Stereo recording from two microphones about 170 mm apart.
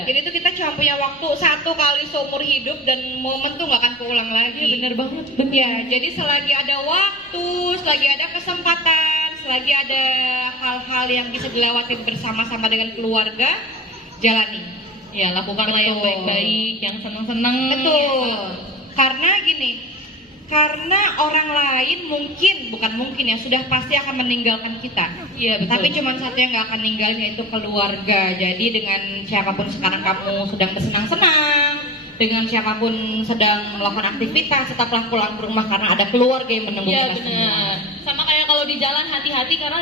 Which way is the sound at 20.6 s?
45° left (ahead or behind).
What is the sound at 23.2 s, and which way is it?
A woman's voice, 50° left (ahead or behind).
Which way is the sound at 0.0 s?
45° left (ahead or behind).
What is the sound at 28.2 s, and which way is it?
A woman's voice, 45° left (ahead or behind).